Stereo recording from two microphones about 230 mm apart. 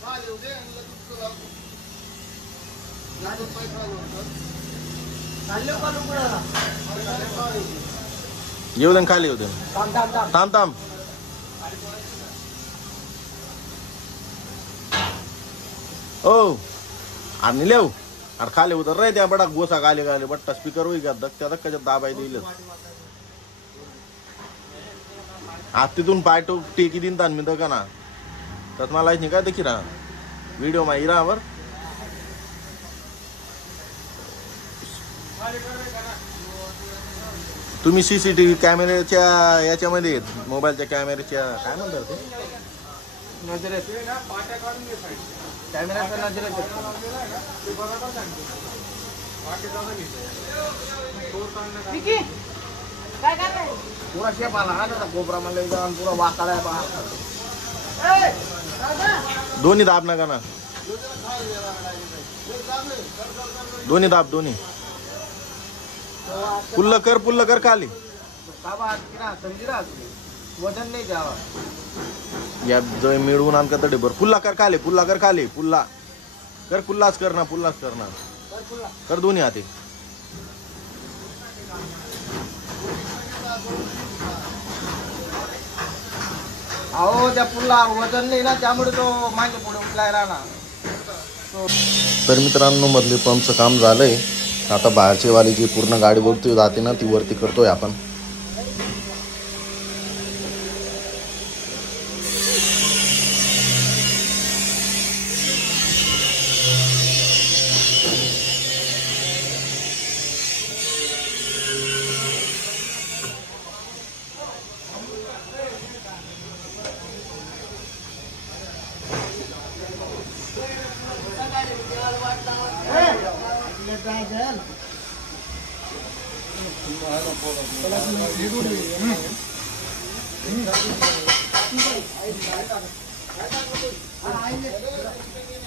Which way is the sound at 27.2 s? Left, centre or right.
Left.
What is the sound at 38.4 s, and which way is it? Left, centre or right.
Speech, left.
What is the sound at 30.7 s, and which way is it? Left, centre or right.
Speech, left.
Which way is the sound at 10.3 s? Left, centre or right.
Left.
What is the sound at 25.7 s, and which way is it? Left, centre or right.
Speech, left.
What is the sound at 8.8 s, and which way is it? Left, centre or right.
Speech, left.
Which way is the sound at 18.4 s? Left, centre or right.
Left.